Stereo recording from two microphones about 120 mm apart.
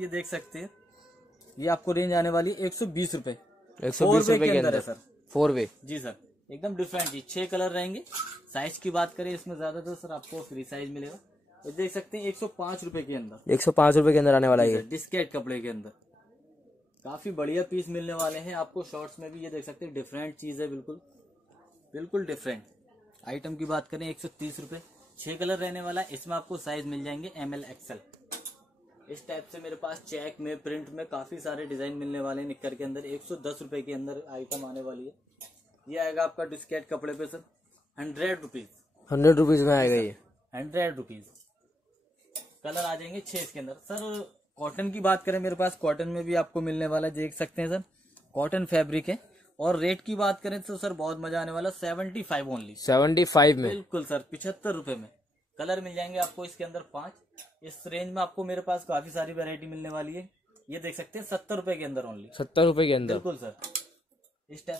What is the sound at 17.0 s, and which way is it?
Speech, 15° left (ahead or behind).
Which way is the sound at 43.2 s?
Centre (ahead or behind).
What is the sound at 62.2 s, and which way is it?
A man's voice, 45° left (ahead or behind).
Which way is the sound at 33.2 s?
5° right (ahead or behind).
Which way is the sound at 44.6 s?
15° left (ahead or behind).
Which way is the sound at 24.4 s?
15° right (ahead or behind).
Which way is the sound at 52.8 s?
30° left (ahead or behind).